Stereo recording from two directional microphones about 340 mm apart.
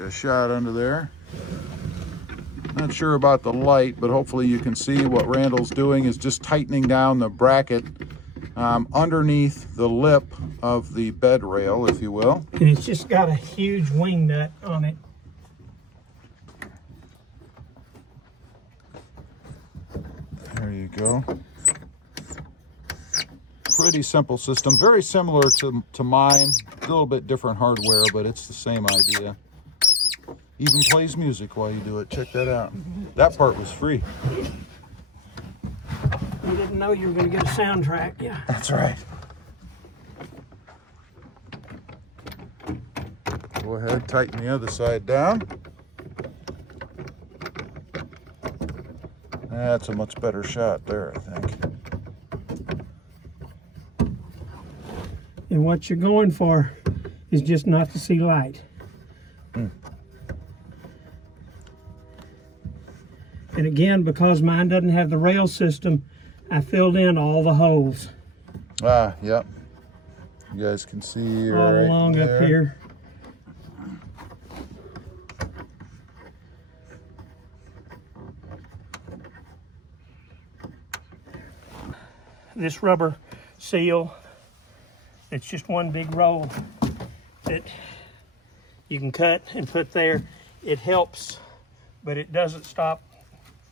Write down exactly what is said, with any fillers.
A shot under there. Not sure about the light, but hopefully you can see what Randall's doing is just tightening down the bracket um, underneath the lip of the bed rail, if you will. And it's just got a huge wing nut on it. There you go. Pretty simple system, very similar to, to mine. A little bit different hardware, but it's the same idea. Even plays music while you do it. Check that out. That part was free. You didn't know you were going to get a soundtrack, yeah. That's right. Go ahead, tighten the other side down. That's a much better shot there, I think. And what you're going for is just not to see light. Hmm. And again, because mine doesn't have the rail system, I filled in all the holes. Ah, yep. You guys can see all right along there. Up here. This rubber seal, it's just one big roll that you can cut and put there. It helps, but it doesn't stop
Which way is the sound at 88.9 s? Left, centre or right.
Centre.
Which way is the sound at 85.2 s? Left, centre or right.
Centre.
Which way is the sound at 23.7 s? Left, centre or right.
Left.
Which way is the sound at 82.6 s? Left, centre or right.
Centre.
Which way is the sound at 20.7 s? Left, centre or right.
Left.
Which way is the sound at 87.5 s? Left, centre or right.
Centre.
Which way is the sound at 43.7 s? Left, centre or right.
Centre.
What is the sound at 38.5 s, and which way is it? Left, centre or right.
Speech, centre.